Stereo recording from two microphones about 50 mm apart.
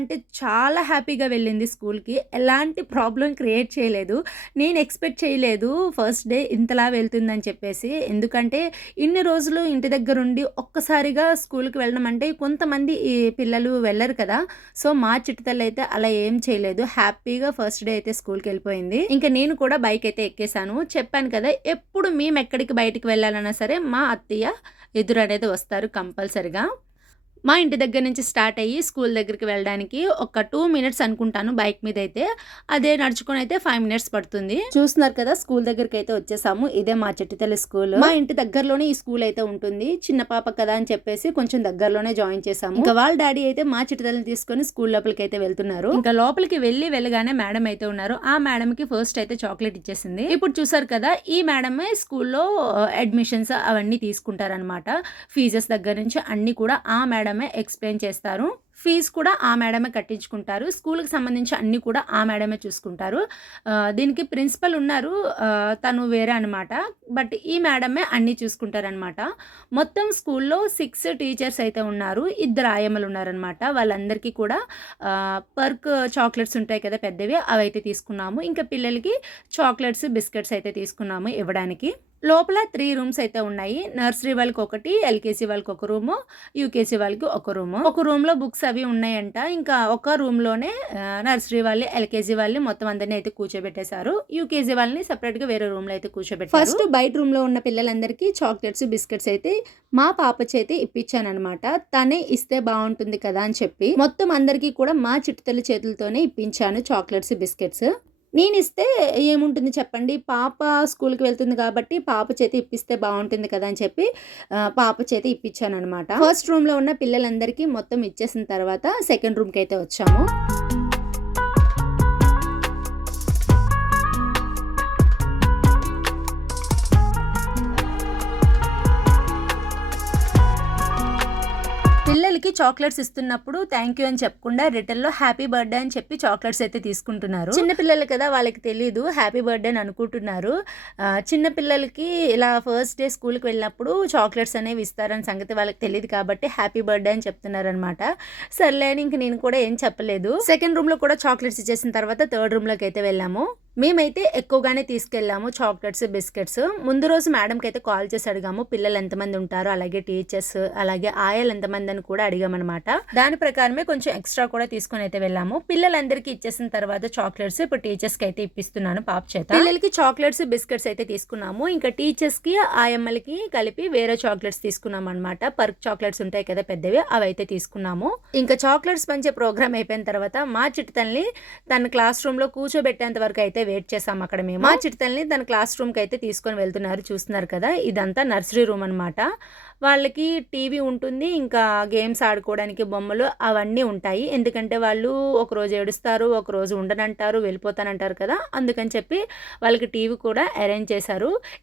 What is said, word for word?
అంటే చాలా హ్యాపీగా వెళ్ళింది స్కూల్కి. ఎలాంటి ప్రాబ్లం క్రియేట్ చేయలేదు. నేను ఎక్స్పెక్ట్ చేయలేదు ఫస్ట్ డే ఇంతలా వెళ్తుందని చెప్పేసి. ఎందుకంటే ఇన్ని రోజులు ఇంటి దగ్గర ఉండి ఒక్కసారిగా స్కూల్కి వెళ్ళడం అంటే కొంతమంది ఈ పిల్లలు వెళ్ళరు కదా. సో మా చిట్టుతల్లి అయితే అలా ఏం చేయలేదు. హ్యాపీగా ఫస్ట్ డే అయితే స్కూల్కి వెళ్ళిపోయింది. ఇంకా నేను కూడా బైక్ అయితే ఎక్కేసాను. చెప్పాను కదా, ఎప్పుడు మేము ఎక్కడికి బయటికి వెళ్ళాలన్నా సరే మా అత్తయ్య ఎదురు అనేది వస్తారు కంపల్సరిగా. మా ఇంటి దగ్గర నుంచి స్టార్ట్ అయ్యి స్కూల్ దగ్గరికి వెళ్ళడానికి ఒక టూ మినిట్స్ అనుకుంటాను బైక్ మీద అయితే. అదే నడుచుకొని అయితే ఫైవ్ మినిట్స్ పడుతుంది. చూస్తున్నారు కదా, స్కూల్ దగ్గరికి అయితే వచ్చేసాము. ఇదే మా చిట్టుతల్లి స్కూల్. మా ఇంటి దగ్గరలోనే ఈ స్కూల్ అయితే ఉంటుంది. చిన్న పాప కదా అని చెప్పేసి కొంచెం దగ్గరలోనే జాయిన్ చేసాము. ఇంకా వాళ్ళ డాడీ అయితే మా చిట్టుతల్లిని తీసుకొని స్కూల్ లోపలికి అయితే వెళ్తున్నారు. ఇంకా లోపలికి వెళ్ళి వెళ్ళగానే మేడం అయితే ఉన్నారు. ఆ మేడం కి ఫస్ట్ అయితే చాక్లెట్ ఇచ్చేసింది. ఇప్పుడు చూసారు కదా, ఈ మేడమే స్కూల్లో అడ్మిషన్స్ అవన్నీ తీసుకుంటారనమాట. ఫీజెస్ దగ్గర నుంచి అన్ని కూడా ఆ మేడం ఎక్స్ప్లెయిన్ చేస్తారు. ఫీజు కూడా ఆ మేడమే కట్టించుకుంటారు. స్కూల్కి సంబంధించి అన్నీ కూడా ఆ మేడమే చూసుకుంటారు. దీనికి ప్రిన్సిపల్ ఉన్నారు, తను వేరే అనమాట. బట్ ఈ మేడమే అన్నీ చూసుకుంటారనమాట. మొత్తం స్కూల్లో సిక్స్ టీచర్స్ అయితే ఉన్నారు. ఇద్దరు ఆయమ్మలు ఉన్నారనమాట. వాళ్ళందరికీ కూడా పర్క్ చాక్లెట్స్ ఉంటాయి కదా పెద్దవి, అవి అయితే తీసుకున్నాము. ఇంకా పిల్లలకి చాక్లెట్స్ బిస్కెట్స్ అయితే తీసుకున్నాము ఇవ్వడానికి. లోపల త్రీ రూమ్స్ అయితే ఉన్నాయి. నర్సరీ వాళ్ళకి ఒకటి, ఎల్కేజీ వాళ్ళకి ఒక రూము, యూకేజీ వాళ్ళకి ఒక రూము. ఒక రూమ్లో బుక్స్ అవి ఉన్నాయంట. ఇంకా ఒక రూమ్లోనే నర్సరీ వాళ్ళు, ఎల్కేజీ వాళ్ళని మొత్తం అందరినీ అయితే కూర్చోబెట్టేశారు. యూకేజీ వాళ్ళని సపరేట్గా వేరే రూమ్లో అయితే కూర్చోబెట్టారు. ఫస్ట్ బయట రూమ్లో ఉన్న పిల్లలందరికీ చాక్లెట్స్ బిస్కెట్స్ అయితే మా పాప చేతి ఇప్పించాను అనమాట. తనే ఇస్తే బాగుంటుంది కదా అని చెప్పి మొత్తం అందరికీ కూడా మా చిట్టుతల్లి చేతులతోనే ఇప్పించాను చాక్లెట్స్ బిస్కెట్స్. నేను ఇస్తే ఏముంటుంది చెప్పండి, పాప స్కూల్కి వెళ్తుంది కాబట్టి పాప చేతి ఇప్పిస్తే బాగుంటుంది కదా అని చెప్పి పాప చేతి ఇప్పించాను అనమాట. ఫస్ట్ రూమ్లో ఉన్న పిల్లలందరికీ మొత్తం ఇచ్చేసిన తర్వాత సెకండ్ రూమ్కి అయితే వచ్చాము. పిల్లలకి చాక్లెట్స్ ఇస్తున్నప్పుడు థ్యాంక్ యూ అని చెప్పకుండా రిటర్న్ లో హ్యాపీ బర్త్డే అని చెప్పి చాక్లెట్స్ అయితే తీసుకుంటున్నారు. చిన్న పిల్లలు కదా, వాళ్ళకి తెలియదు హ్యాపీ బర్త్డే అని అనుకుంటున్నారు. చిన్న పిల్లలకి ఇలా ఫస్ట్ డే స్కూల్కి వెళ్ళినప్పుడు చాక్లెట్స్ అనేవి ఇస్తారని సంగతి వాళ్ళకి తెలియదు కాబట్టి హ్యాపీ బర్త్డే అని చెప్తున్నారు అనమాట. సర్లే అని ఇంక నేను కూడా ఏం చెప్పలేదు. సెకండ్ రూమ్ లో కూడా చాక్లెట్స్ ఇచ్చేసిన తర్వాత థర్డ్ రూమ్ లోకి అయితే వెళ్ళాము. మేమైతే ఎక్కువగానే తీసుకెళ్ళాము చాక్లెట్స్ బిస్కెట్స్. ముందు రోజు మేడంకి అయితే కాల్ చేసి అడిగాము పిల్లలు ఎంతమంది ఉంటారో, అలాగే టీచర్స్, అలాగే ఆయాలు ఎంతమంది అని కూడా అడిగామన్నమాట. దాని ప్రకారమే కొంచెం ఎక్స్ట్రా కూడా తీసుకొని అయితే వెళ్ళాము. పిల్లలందరికీ ఇచ్చేసిన తర్వాత చాక్లెట్స్ ఇప్పుడు టీచర్స్ కి అయితే ఇప్పిస్తున్నాను పాప చేత. పిల్లలకి చాక్లెట్స్ బిస్కెట్స్ అయితే తీసుకున్నాము. ఇంకా టీచర్స్ కి ఆయమ్మలకి కలిపి వేరే చాక్లెట్స్ తీసుకున్నాం అనమాట. పర్క్ చాక్లెట్స్ ఉంటాయి కదా పెద్దవి, అవి అయితే తీసుకున్నాము. ఇంకా చాక్లెట్స్ పంచే ప్రోగ్రామ్ అయిపోయిన తర్వాత మా చిట్టుతల్ని తన క్లాస్ రూమ్ లో కూర్చోబెట్టేంత వరకు అయితే వెయిట్ చేసాం అక్కడ మేము. మా చిట్టుతల్ని తన క్లాస్ రూమ్ కి అయితే తీసుకొని వెళ్తున్నారు. చూస్తున్నారు కదా, ఇదంతా నర్సరీ రూమ్ అనమాట. వాళ్ళకి టీవీ ఉంటుంది, ఇంకా గేమ్స్ ఆడుకోవడానికి బొమ్మలు అవన్నీ ఉంటాయి. ఎందుకంటే వాళ్ళు ఒక రోజు ఏడుస్తారు, ఒక రోజు ఉండనంటారు, వెళ్ళిపోతానంటారు కదా, అందుకని చెప్పి వాళ్ళకి టీవీ కూడా అరేంజ్ చేశారు.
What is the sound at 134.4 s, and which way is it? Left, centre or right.
Speech, right.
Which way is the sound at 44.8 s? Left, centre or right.
Right.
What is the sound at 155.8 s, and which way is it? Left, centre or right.
Speech, right.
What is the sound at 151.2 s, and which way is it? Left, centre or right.
Speech, right.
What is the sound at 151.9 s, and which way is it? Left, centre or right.
Speech, right.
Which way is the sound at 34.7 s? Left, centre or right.
Right.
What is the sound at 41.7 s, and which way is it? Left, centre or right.
A woman's voice, right.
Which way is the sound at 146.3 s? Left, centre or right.
Right.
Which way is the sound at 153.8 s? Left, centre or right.
Right.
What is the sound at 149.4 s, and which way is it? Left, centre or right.
Speech, right.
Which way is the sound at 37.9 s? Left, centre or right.
Right.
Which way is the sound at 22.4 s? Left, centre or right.
Right.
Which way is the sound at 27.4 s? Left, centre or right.
Centre.